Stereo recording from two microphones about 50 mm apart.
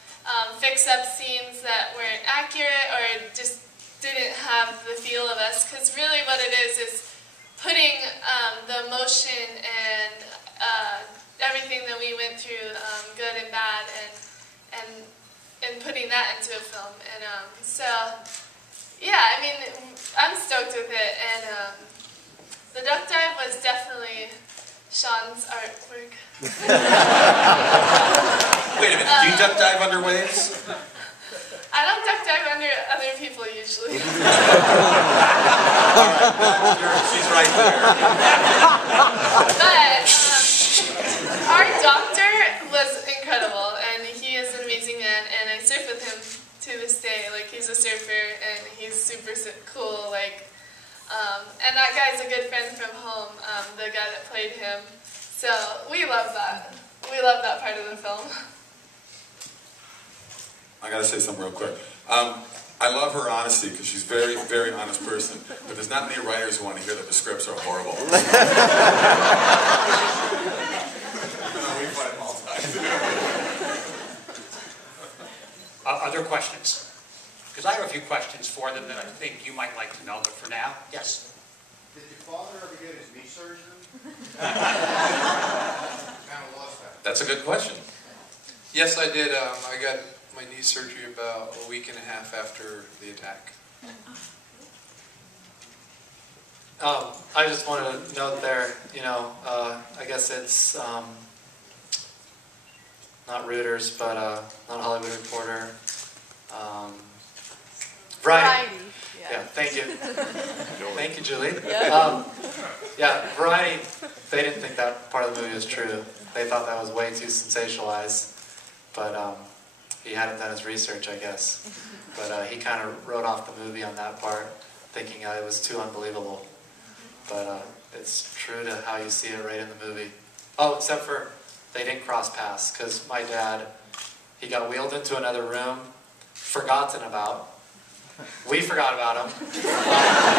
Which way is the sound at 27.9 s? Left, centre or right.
Right.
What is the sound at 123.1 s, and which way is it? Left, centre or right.
Speech, left.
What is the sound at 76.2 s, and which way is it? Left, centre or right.
Speech, left.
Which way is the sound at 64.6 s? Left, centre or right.
Centre.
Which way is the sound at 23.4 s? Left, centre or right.
Centre.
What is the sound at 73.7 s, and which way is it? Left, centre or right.
Chuckle, centre.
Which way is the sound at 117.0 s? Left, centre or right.
Left.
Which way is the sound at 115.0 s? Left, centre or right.
Left.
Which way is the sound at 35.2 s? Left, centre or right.
Centre.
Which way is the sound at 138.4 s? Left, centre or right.
Centre.